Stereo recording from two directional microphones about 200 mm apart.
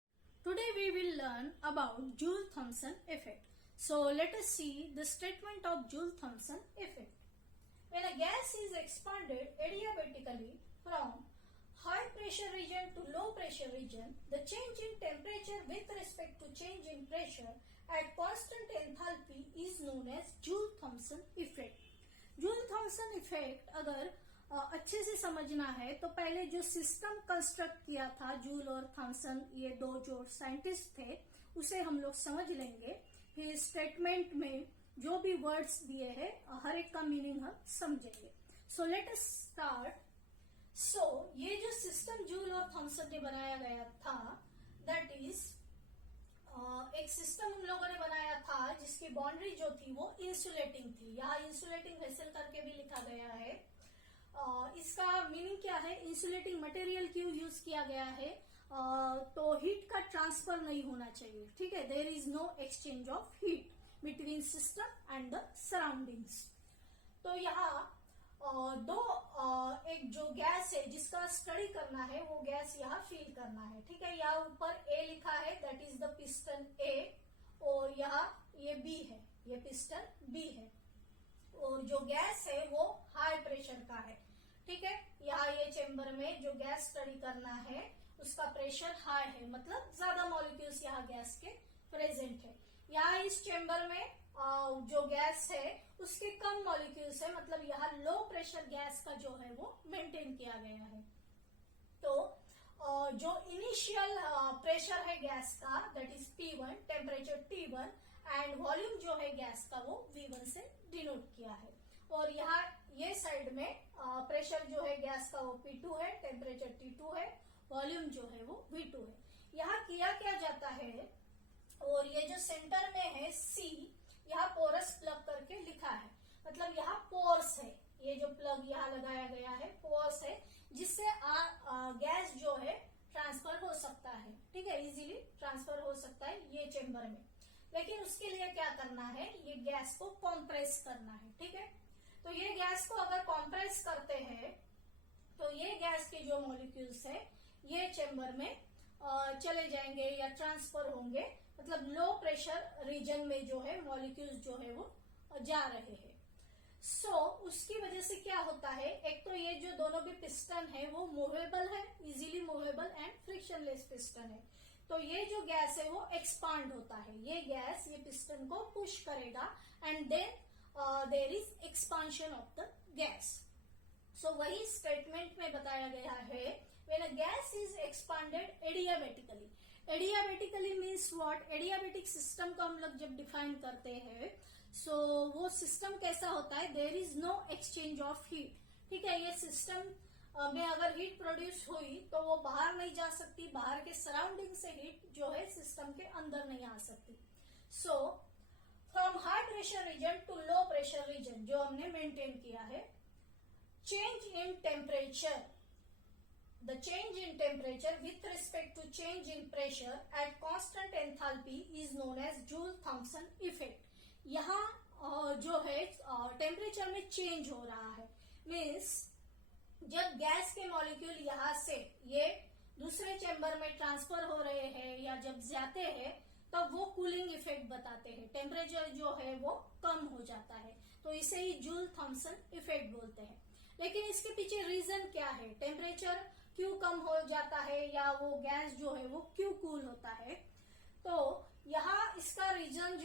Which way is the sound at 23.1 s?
20° right (ahead or behind).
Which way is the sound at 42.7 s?
25° right (ahead or behind).